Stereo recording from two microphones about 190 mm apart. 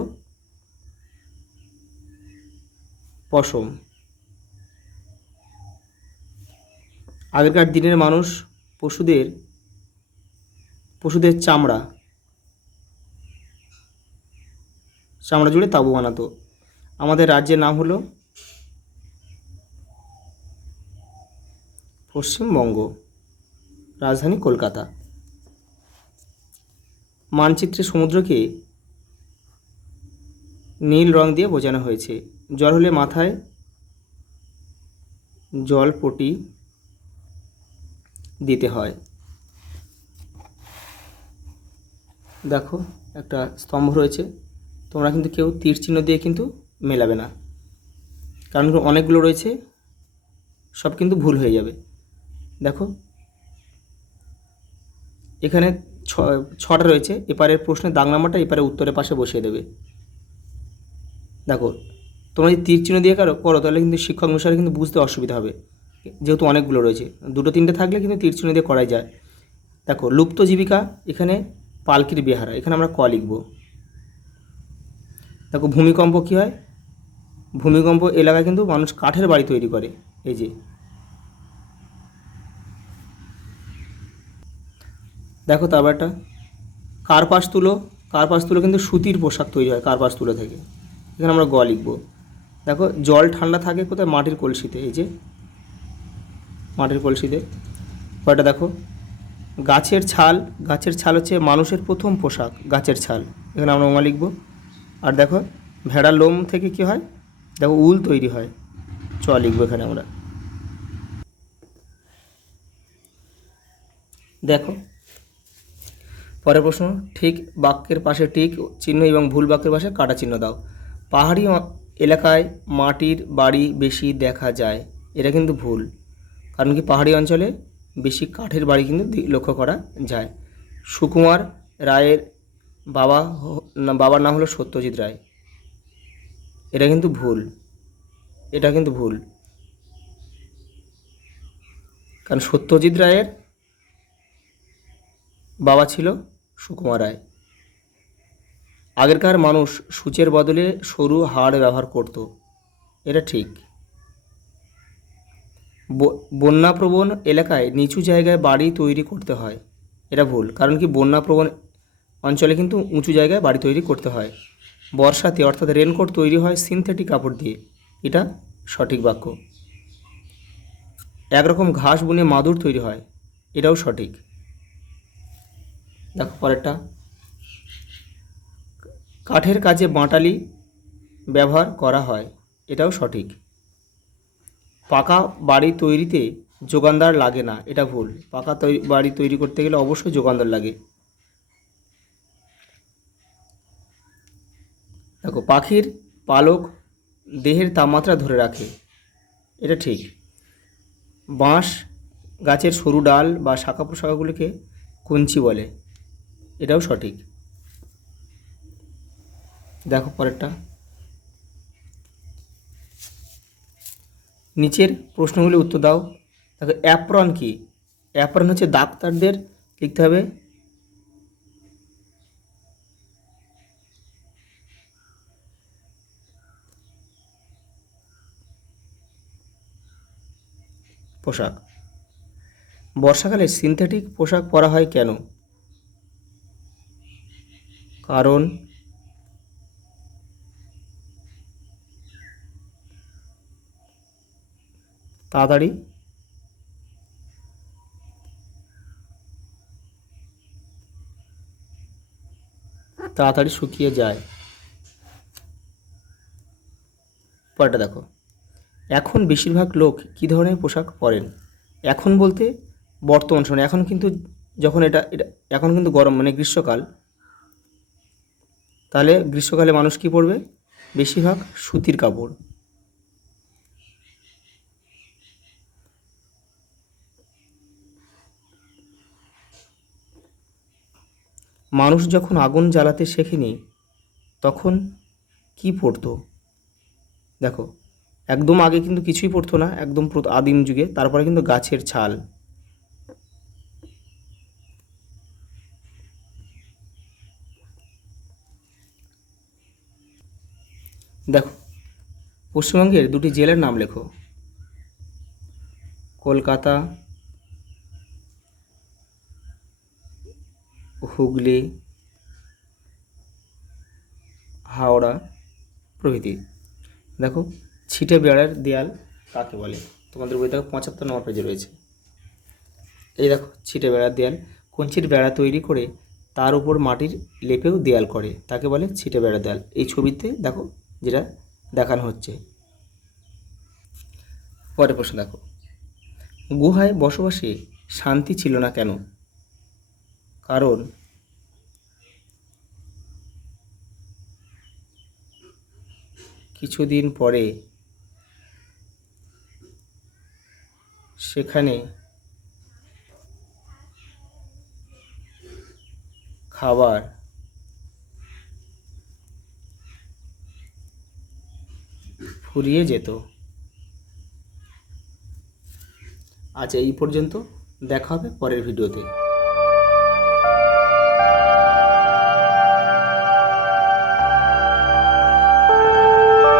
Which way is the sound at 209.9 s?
35° left (ahead or behind).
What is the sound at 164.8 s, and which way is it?
Speech, 50° left (ahead or behind).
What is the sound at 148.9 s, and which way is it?
Speech, 45° left (ahead or behind).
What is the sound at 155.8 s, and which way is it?
Speech, 45° left (ahead or behind).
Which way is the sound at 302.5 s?
45° left (ahead or behind).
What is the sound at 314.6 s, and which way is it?
Speech, 50° left (ahead or behind).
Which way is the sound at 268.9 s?
45° left (ahead or behind).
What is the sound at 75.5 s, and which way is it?
Speech, 35° left (ahead or behind).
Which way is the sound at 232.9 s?
45° left (ahead or behind).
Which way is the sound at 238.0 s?
45° left (ahead or behind).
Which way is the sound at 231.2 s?
45° left (ahead or behind).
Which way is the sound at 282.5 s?
45° left (ahead or behind).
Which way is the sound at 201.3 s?
45° left (ahead or behind).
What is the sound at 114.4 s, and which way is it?
Speech, 30° left (ahead or behind).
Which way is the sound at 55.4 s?
35° left (ahead or behind).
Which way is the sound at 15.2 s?
35° left (ahead or behind).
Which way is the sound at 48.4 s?
35° left (ahead or behind).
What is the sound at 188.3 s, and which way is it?
Speech, 40° left (ahead or behind).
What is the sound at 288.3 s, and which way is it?
Speech, 40° left (ahead or behind).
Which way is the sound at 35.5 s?
35° left (ahead or behind).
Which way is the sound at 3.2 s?
35° left (ahead or behind).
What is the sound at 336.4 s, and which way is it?
Speech, 50° left (ahead or behind).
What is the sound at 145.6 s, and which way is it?
Speech, 45° left (ahead or behind).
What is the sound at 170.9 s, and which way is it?
A man's voice, 45° left (ahead or behind).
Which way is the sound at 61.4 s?
35° left (ahead or behind).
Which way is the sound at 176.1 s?
30° left (ahead or behind).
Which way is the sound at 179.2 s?
40° left (ahead or behind).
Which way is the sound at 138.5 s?
45° left (ahead or behind).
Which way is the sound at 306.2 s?
45° left (ahead or behind).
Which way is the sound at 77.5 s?
35° left (ahead or behind).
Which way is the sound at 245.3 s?
45° left (ahead or behind).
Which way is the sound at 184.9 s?
40° left (ahead or behind).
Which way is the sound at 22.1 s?
35° left (ahead or behind).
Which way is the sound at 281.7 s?
45° left (ahead or behind).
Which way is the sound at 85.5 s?
30° left (ahead or behind).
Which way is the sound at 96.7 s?
30° left (ahead or behind).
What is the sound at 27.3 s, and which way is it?
Speech, 30° left (ahead or behind).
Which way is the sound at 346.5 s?
45° left (ahead or behind).